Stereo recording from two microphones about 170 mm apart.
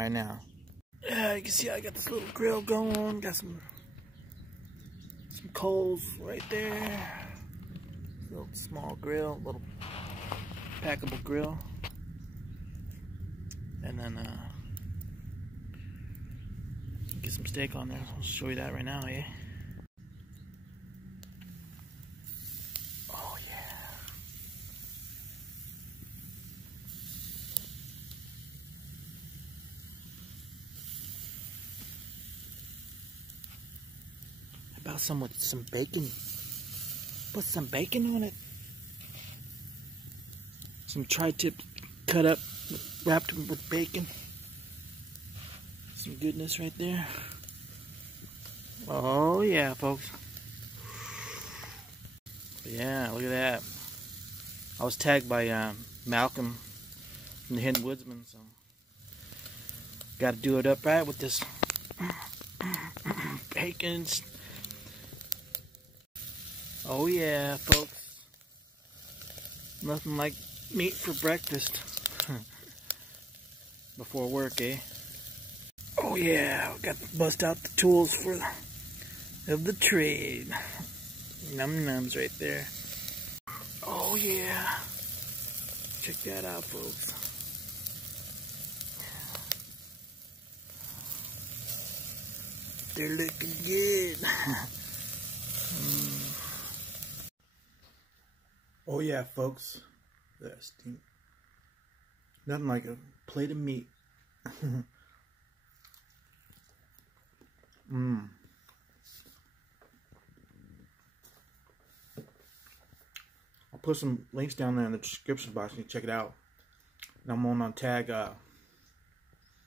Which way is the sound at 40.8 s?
35° right (ahead or behind).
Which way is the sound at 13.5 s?
10° right (ahead or behind).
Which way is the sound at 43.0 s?
25° right (ahead or behind).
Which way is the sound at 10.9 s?
10° right (ahead or behind).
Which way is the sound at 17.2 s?
10° right (ahead or behind).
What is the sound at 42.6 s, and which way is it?
Sizzle, centre (ahead or behind).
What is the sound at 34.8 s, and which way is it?
Speech, 30° right (ahead or behind).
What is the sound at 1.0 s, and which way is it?
Speech, centre (ahead or behind).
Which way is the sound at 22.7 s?
10° right (ahead or behind).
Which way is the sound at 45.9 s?
35° right (ahead or behind).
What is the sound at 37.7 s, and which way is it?
Speech, 35° right (ahead or behind).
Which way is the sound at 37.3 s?
20° right (ahead or behind).